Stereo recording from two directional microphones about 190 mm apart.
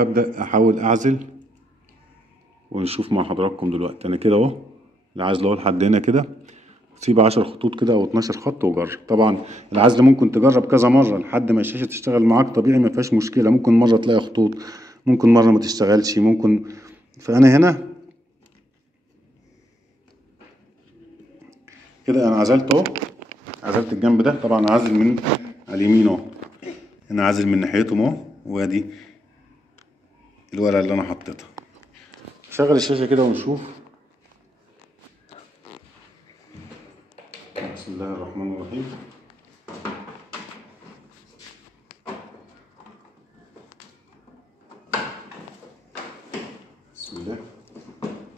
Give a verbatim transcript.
ابدا احاول اعزل ونشوف مع حضراتكم دلوقتي. انا كده اهو العزل اهو لحد هنا كده، سيب عشر خطوط كده او اتناشر خط وجرب. طبعا العزل ممكن تجرب كذا مره لحد ما الشاشه تشتغل معاك طبيعي، ما فيهاش مشكله. ممكن مره تلاقي خطوط، ممكن مره ما تشتغلش، ممكن. فانا هنا كده انا عزلت اهو، عزلت الجنب ده. طبعا عازل من على اليمين اهو، انا عازل من ناحيتهم اهو، وادي الورقه اللي انا حطيتها. شغل الشاشه كده ونشوف. بسم الله الرحمن الرحيم. بسم الله.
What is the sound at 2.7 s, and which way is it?
A man's voice, 30° right (ahead or behind).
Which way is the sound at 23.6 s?
5° right (ahead or behind).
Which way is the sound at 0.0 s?
50° right (ahead or behind).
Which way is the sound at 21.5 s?
15° right (ahead or behind).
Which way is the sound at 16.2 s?
10° right (ahead or behind).